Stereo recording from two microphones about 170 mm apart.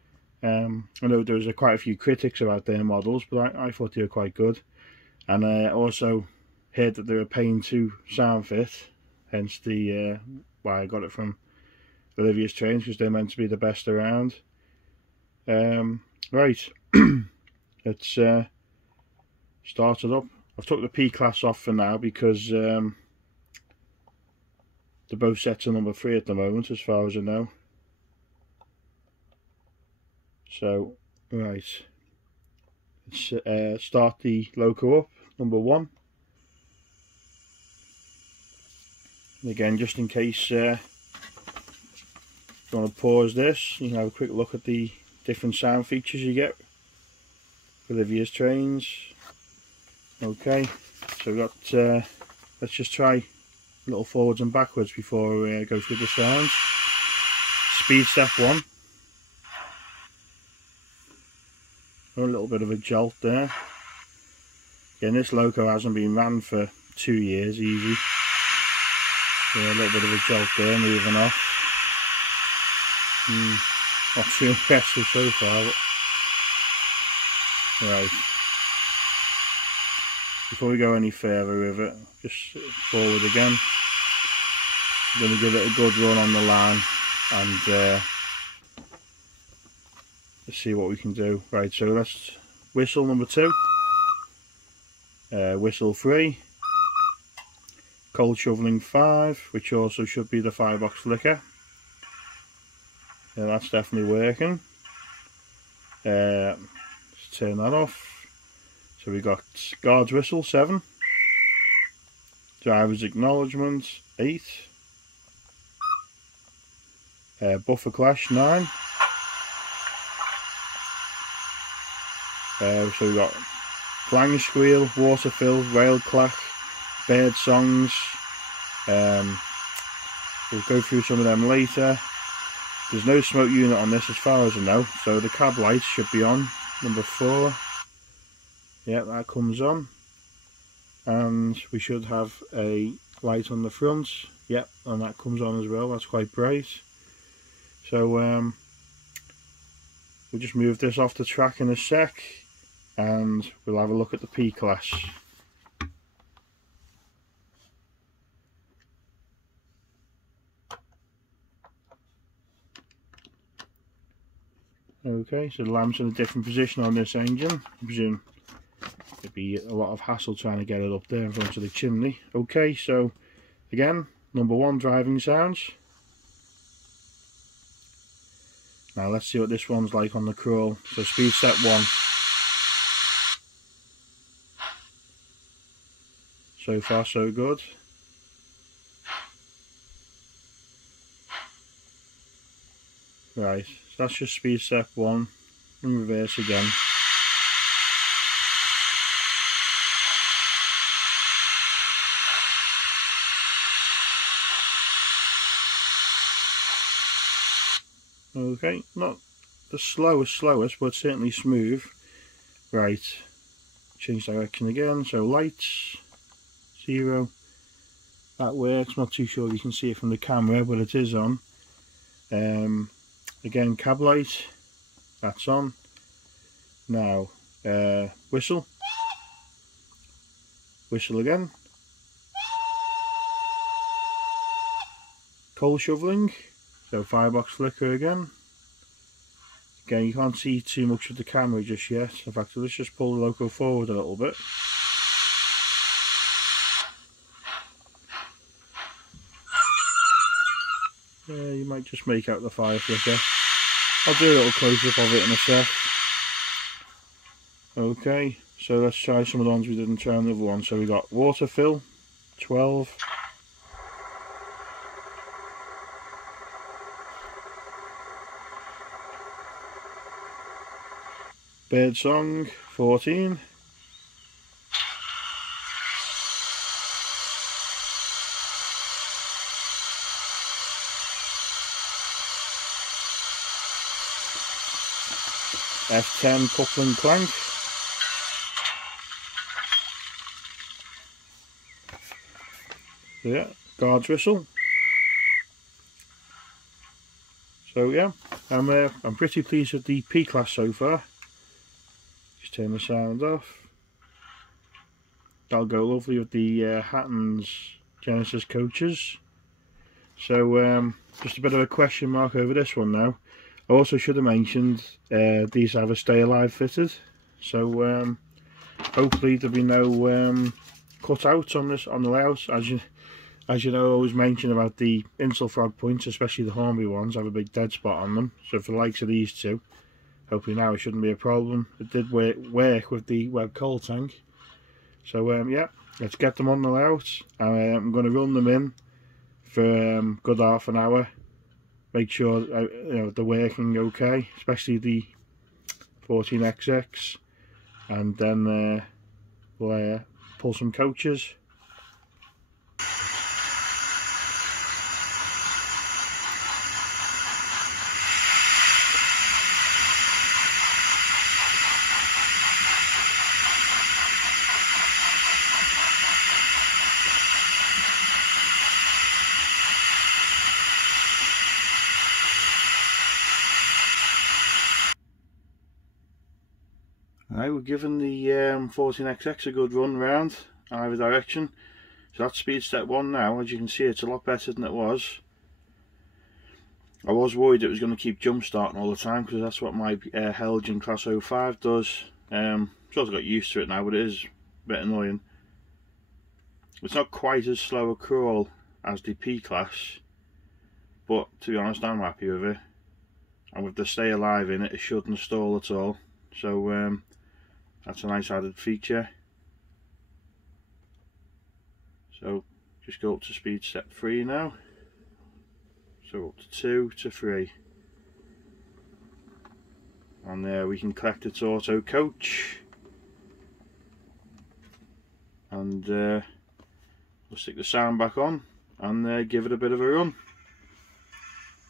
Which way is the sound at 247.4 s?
15° right (ahead or behind).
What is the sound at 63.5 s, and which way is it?
Radio, 5° right (ahead or behind).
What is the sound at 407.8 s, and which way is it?
Speech, 10° left (ahead or behind).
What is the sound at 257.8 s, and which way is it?
Speech, 55° right (ahead or behind).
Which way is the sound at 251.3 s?
65° right (ahead or behind).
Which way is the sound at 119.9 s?
25° right (ahead or behind).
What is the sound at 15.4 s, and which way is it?
Speech, 60° right (ahead or behind).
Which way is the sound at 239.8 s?
60° right (ahead or behind).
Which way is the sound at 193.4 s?
55° right (ahead or behind).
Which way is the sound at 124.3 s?
50° right (ahead or behind).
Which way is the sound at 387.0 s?
10° left (ahead or behind).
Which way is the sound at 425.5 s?
10° left (ahead or behind).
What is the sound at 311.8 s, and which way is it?
Speech, 55° right (ahead or behind).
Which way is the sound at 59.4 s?
15° right (ahead or behind).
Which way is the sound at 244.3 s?
25° right (ahead or behind).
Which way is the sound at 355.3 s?
50° right (ahead or behind).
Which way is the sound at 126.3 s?
25° right (ahead or behind).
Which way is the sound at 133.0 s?
50° right (ahead or behind).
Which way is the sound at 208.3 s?
55° right (ahead or behind).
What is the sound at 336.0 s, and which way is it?
Speech, 55° right (ahead or behind).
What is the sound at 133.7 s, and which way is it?
Speech, 25° right (ahead or behind).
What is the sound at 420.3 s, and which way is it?
Speech, 10° left (ahead or behind).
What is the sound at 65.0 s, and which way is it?
Speech, 55° right (ahead or behind).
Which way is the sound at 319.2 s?
60° right (ahead or behind).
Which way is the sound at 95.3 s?
55° right (ahead or behind).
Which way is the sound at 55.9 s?
25° right (ahead or behind).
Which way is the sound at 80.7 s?
55° right (ahead or behind).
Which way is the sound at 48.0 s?
45° right (ahead or behind).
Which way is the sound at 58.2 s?
25° right (ahead or behind).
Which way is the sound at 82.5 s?
30° right (ahead or behind).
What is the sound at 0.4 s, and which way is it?
Speech, 55° right (ahead or behind).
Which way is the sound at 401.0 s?
5° left (ahead or behind).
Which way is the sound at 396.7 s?
10° left (ahead or behind).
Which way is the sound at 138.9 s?
45° right (ahead or behind).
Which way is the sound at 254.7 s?
Centre (ahead or behind).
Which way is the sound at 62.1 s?
50° right (ahead or behind).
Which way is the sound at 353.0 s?
50° right (ahead or behind).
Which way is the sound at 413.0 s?
10° left (ahead or behind).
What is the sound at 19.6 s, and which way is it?
Speech, 60° right (ahead or behind).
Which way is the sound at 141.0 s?
50° right (ahead or behind).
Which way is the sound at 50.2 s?
55° right (ahead or behind).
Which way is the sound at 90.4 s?
55° right (ahead or behind).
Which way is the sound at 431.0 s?
70° right (ahead or behind).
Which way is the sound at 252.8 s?
Centre (ahead or behind).